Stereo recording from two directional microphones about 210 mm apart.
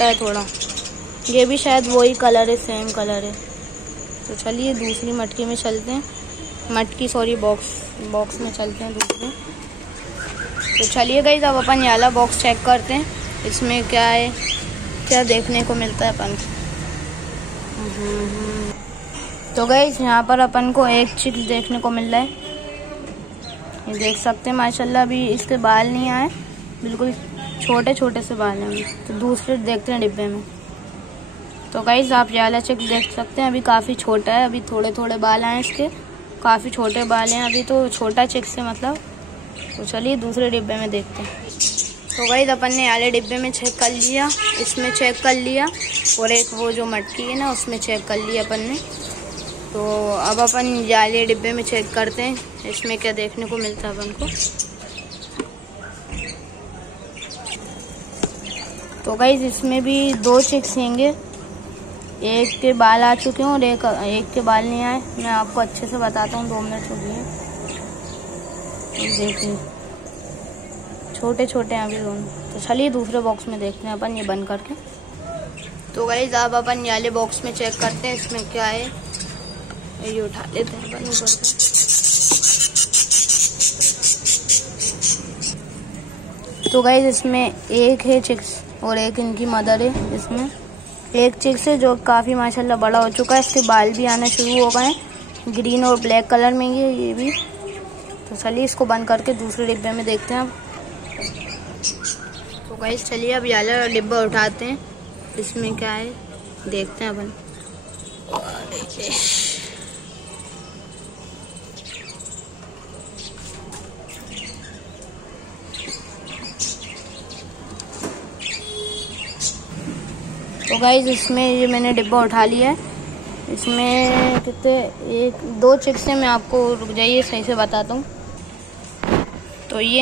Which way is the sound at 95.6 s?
10° left (ahead or behind).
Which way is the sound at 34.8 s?
20° left (ahead or behind).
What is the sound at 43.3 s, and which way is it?
Speech, centre (ahead or behind).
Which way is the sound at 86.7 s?
15° left (ahead or behind).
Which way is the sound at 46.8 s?
5° left (ahead or behind).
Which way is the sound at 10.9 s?
5° left (ahead or behind).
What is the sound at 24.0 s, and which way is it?
A woman's voice, 10° left (ahead or behind).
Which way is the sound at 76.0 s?
Centre (ahead or behind).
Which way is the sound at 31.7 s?
5° left (ahead or behind).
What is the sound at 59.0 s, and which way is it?
Speech, 10° left (ahead or behind).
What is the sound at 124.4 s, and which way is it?
Speech, 20° left (ahead or behind).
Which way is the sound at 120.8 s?
20° left (ahead or behind).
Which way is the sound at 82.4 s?
30° left (ahead or behind).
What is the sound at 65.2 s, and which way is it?
A woman's voice, 10° left (ahead or behind).